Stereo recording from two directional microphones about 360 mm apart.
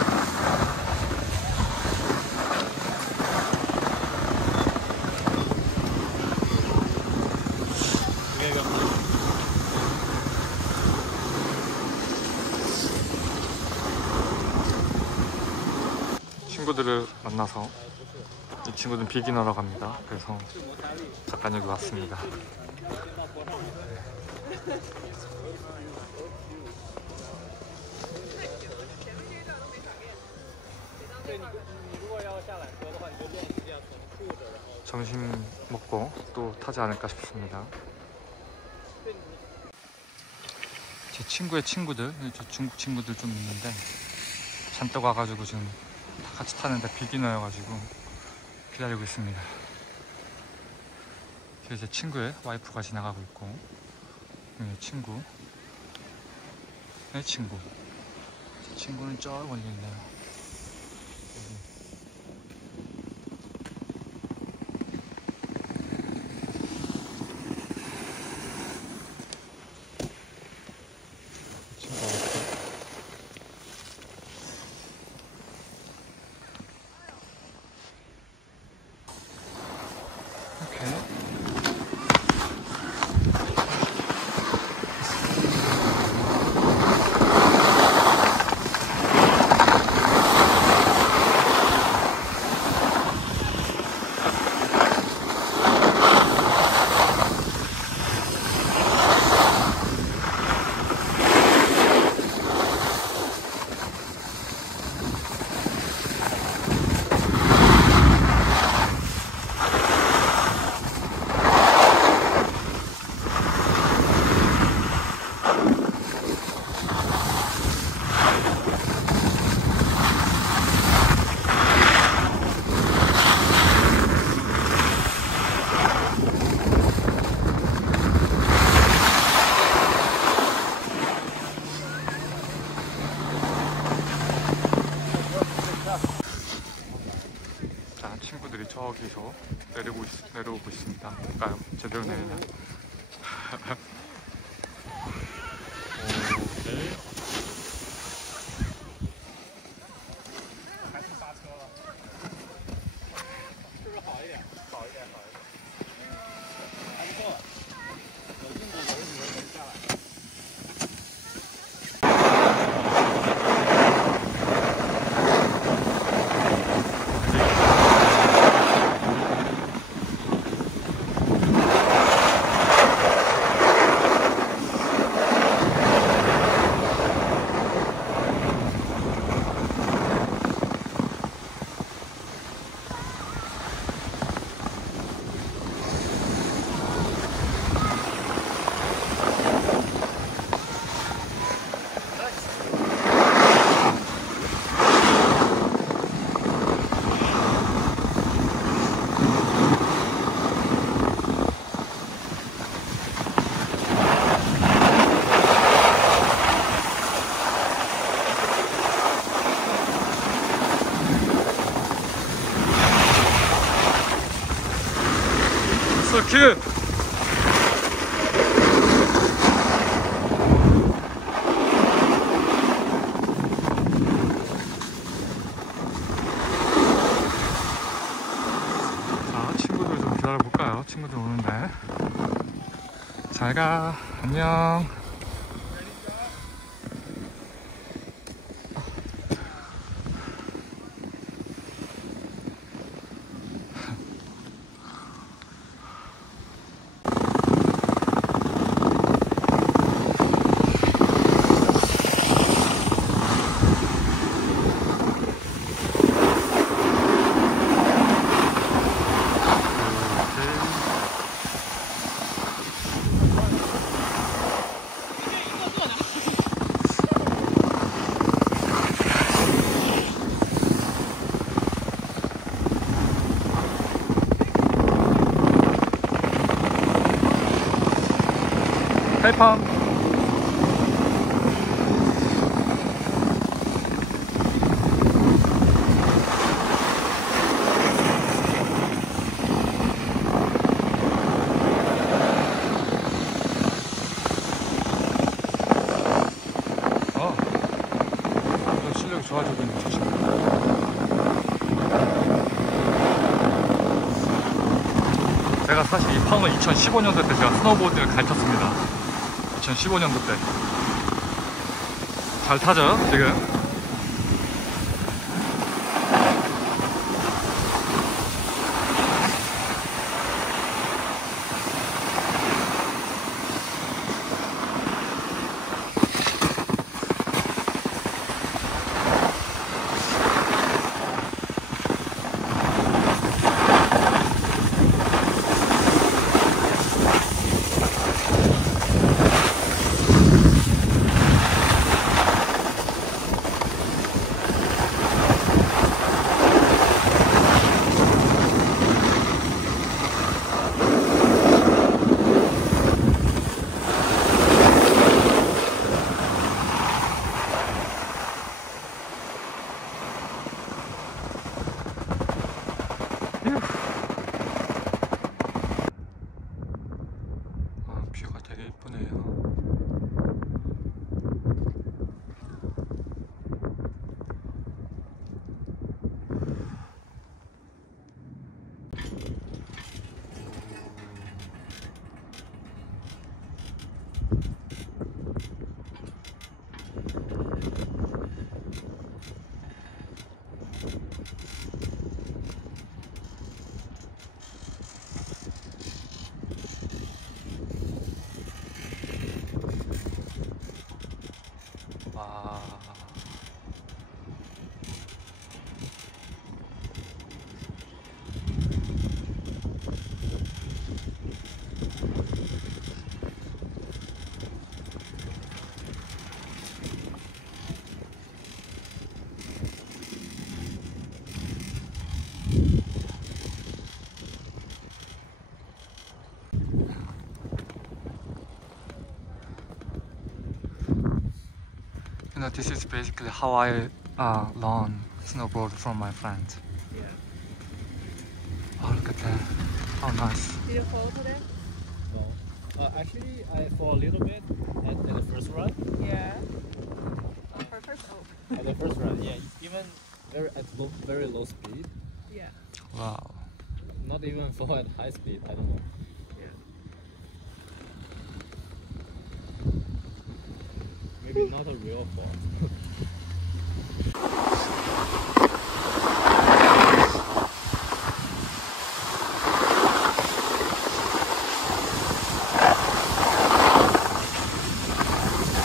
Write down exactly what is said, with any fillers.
친구들을 만나서, 이 친구는 비기너라고 합니다. 그래서 잠깐 여기 왔습니다. 점심 먹고 또 타지 않을까 싶습니다. 제 친구의 친구들, 저 중국 친구들 좀 있는데 잔뜩 와가지고 지금 다 같이 타는데 비기너여가지고 기다리고 있습니다. 제 친구의 와이프가 지나가고 있고, 네, 친구, 내 친구, 제 친구는 저 멀리 있네요. 친구 와이프. 친구들이 저기서 내려오고, 있, 내려오고 있습니다. 볼까요? 제대로 내리냐? 오케이. So cute! 자, 친구들 좀 기다려볼까요? 친구들 오는데. 잘가. 안녕. 开趴。어, 실력이 좋아지고 있는 조심입니다. 제가 사실 이 팜을 이천십오 년도 때 제가 스노우보드를 가르쳤습니다. 이천십오 년도 때 잘 타죠 지금. 아, 뷰가 되게 예쁘네요. 와. You know, this is basically how I uh, learn snowboard from my friend. Yeah. Oh, look at that. How nice. Did you fall today? No. Uh, actually, I fall a little bit at, at the first run. Yeah. Uh, For first oh. At the first run, yeah. Even very at low, very low speed. Yeah. Wow. Not even fall at high speed. I don't know. Maybe not a real fall.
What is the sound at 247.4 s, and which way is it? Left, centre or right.
Vehicle, centre.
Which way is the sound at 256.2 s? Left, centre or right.
Centre.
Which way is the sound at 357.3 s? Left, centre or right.
Centre.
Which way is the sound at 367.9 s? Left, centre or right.
Centre.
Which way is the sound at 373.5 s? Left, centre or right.
Left.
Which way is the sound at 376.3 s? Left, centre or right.
Left.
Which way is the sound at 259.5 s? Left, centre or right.
Centre.